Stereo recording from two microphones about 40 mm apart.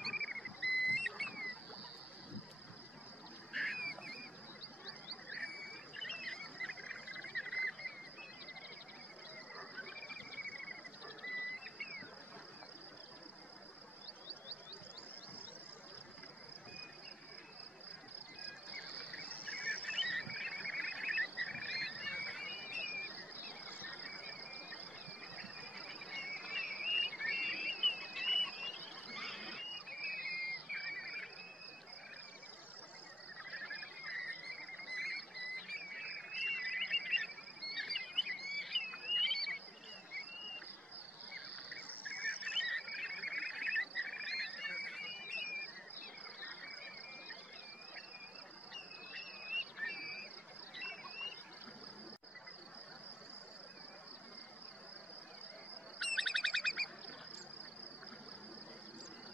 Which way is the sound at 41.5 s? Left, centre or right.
Left.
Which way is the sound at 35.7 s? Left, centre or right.
Centre.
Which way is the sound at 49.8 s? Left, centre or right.
Centre.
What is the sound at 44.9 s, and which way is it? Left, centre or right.
Goose, centre.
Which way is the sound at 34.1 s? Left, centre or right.
Centre.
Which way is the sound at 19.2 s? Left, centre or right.
Left.